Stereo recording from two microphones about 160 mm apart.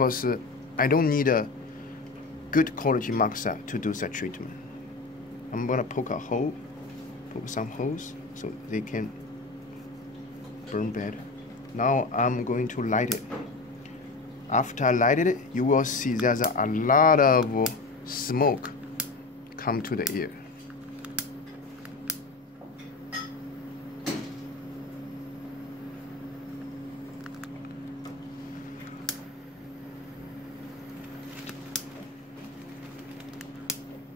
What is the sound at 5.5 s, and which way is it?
Speech, 55° left (ahead or behind).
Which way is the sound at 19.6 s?
65° left (ahead or behind).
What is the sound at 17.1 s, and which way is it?
Speech, 60° left (ahead or behind).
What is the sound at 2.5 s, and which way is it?
Speech, 60° left (ahead or behind).